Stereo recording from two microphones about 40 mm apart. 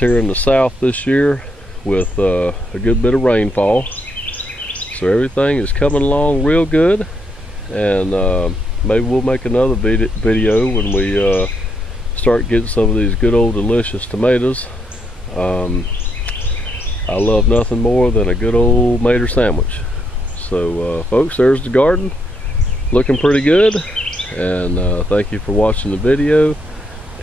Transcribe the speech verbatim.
here in the south this year with uh, a good bit of rainfall, so everything is coming along real good. And uh, maybe we'll make another vid video when we uh, start getting some of these good old delicious tomatoes. um, I love nothing more than a good old mater sandwich. So uh, folks, there's the garden looking pretty good, and uh, thank you for watching the video.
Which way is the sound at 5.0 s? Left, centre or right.
Left.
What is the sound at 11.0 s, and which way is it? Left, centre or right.
Speech, left.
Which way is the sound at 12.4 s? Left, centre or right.
Left.